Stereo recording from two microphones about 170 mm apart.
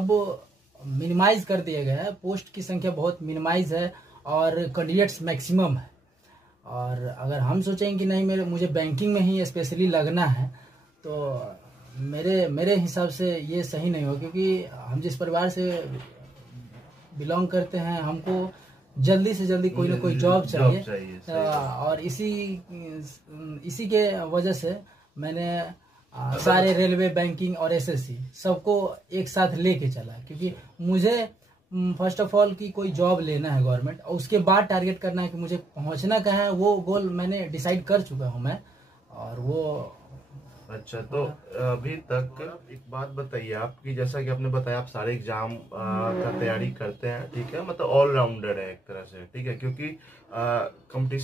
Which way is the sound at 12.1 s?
20° right (ahead or behind).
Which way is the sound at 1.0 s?
15° right (ahead or behind).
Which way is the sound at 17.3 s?
20° right (ahead or behind).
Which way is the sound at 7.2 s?
20° right (ahead or behind).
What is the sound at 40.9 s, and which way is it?
Speech, 10° left (ahead or behind).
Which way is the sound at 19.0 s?
20° right (ahead or behind).